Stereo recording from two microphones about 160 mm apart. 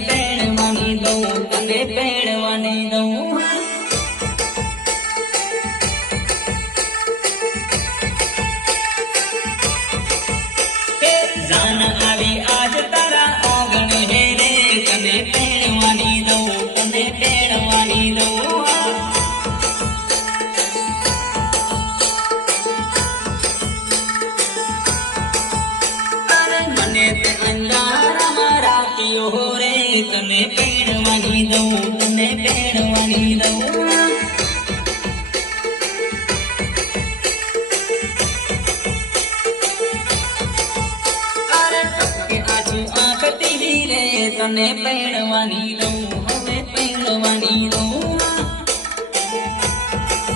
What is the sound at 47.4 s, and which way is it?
Music, 25° left (ahead or behind).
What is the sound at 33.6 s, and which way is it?
Music, 65° left (ahead or behind).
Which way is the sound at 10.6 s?
45° left (ahead or behind).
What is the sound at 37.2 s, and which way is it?
Music, 55° left (ahead or behind).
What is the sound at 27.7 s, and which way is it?
Music, 25° left (ahead or behind).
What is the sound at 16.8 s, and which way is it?
Music, 50° left (ahead or behind).